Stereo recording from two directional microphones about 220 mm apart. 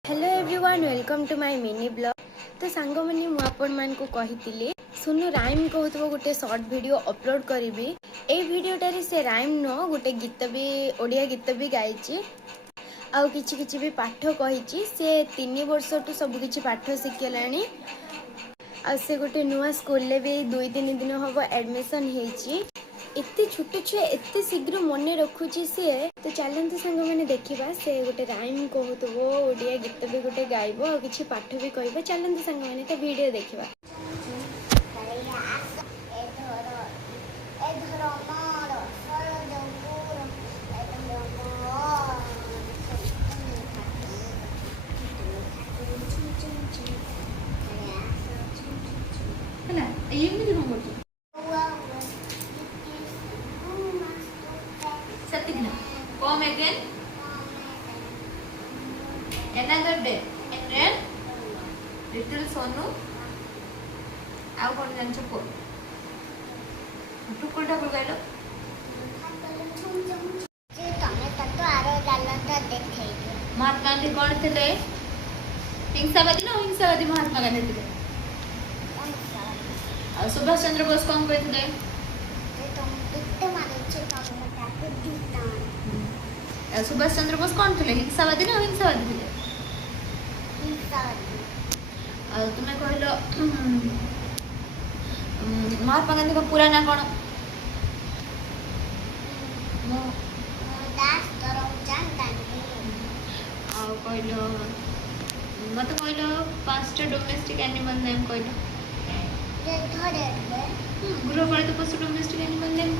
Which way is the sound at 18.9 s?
15° left (ahead or behind).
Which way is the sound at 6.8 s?
20° left (ahead or behind).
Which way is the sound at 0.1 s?
15° left (ahead or behind).